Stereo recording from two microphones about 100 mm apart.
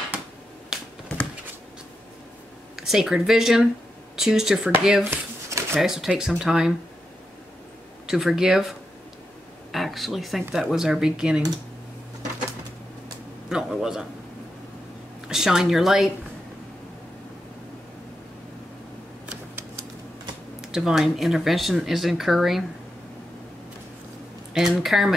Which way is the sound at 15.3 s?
5° right (ahead or behind).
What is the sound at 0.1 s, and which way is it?
Finger snapping, 15° right (ahead or behind).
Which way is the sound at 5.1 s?
25° right (ahead or behind).